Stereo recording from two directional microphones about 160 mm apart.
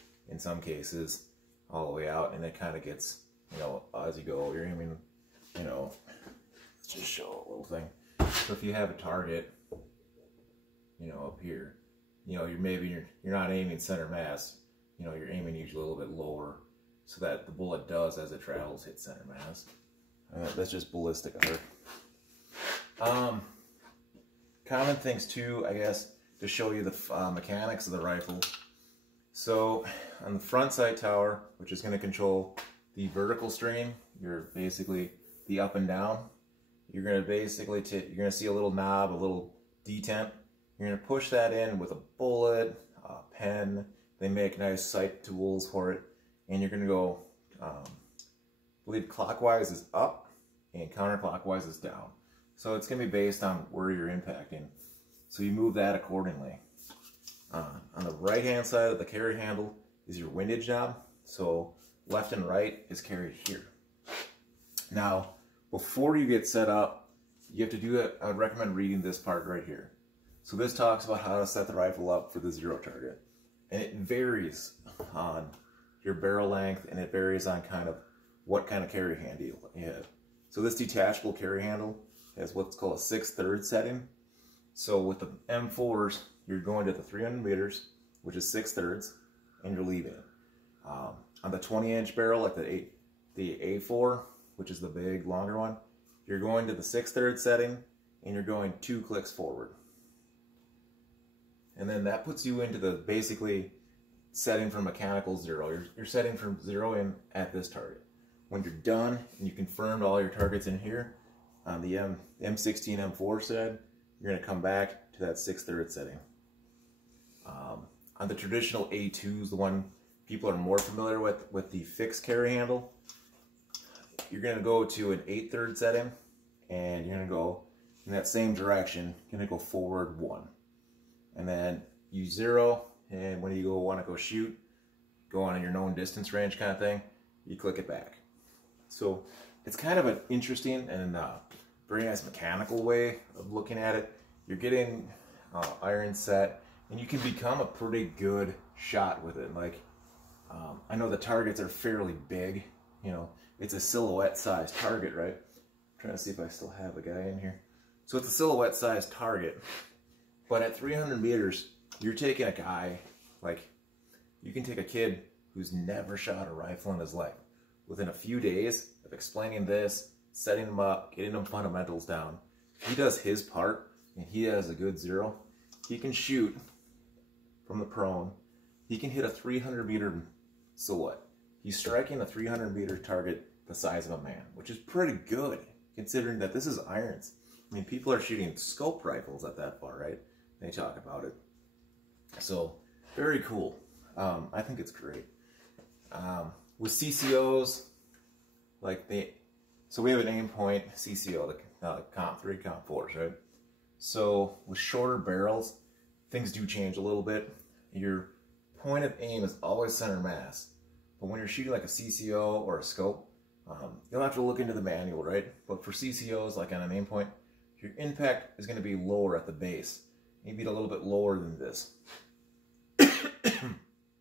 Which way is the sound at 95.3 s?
15° right (ahead or behind).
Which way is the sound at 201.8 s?
10° right (ahead or behind).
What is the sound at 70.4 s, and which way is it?
Speech, 10° right (ahead or behind).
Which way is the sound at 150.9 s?
10° right (ahead or behind).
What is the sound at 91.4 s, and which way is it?
Speech, 20° right (ahead or behind).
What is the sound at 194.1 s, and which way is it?
Speech, 15° right (ahead or behind).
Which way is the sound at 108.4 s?
20° right (ahead or behind).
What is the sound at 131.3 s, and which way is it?
Speech, 20° right (ahead or behind).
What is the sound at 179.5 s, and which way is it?
Speech, 15° right (ahead or behind).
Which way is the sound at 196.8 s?
10° right (ahead or behind).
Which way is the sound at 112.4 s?
20° right (ahead or behind).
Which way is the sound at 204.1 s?
10° right (ahead or behind).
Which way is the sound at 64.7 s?
20° right (ahead or behind).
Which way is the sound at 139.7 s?
15° right (ahead or behind).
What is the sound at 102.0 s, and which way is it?
Speech, 10° right (ahead or behind).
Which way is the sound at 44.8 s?
15° right (ahead or behind).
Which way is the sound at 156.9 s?
15° right (ahead or behind).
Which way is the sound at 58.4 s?
15° right (ahead or behind).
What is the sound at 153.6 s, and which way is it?
Speech, 20° right (ahead or behind).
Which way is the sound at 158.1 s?
15° right (ahead or behind).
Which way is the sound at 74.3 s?
20° right (ahead or behind).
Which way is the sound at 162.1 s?
15° right (ahead or behind).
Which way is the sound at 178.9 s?
15° right (ahead or behind).